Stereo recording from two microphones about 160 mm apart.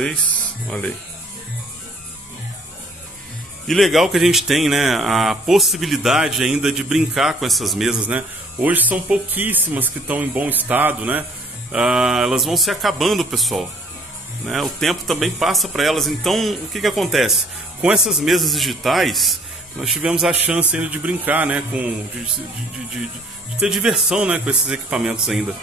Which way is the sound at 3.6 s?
Centre (ahead or behind).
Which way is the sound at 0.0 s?
5° left (ahead or behind).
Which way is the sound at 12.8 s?
Centre (ahead or behind).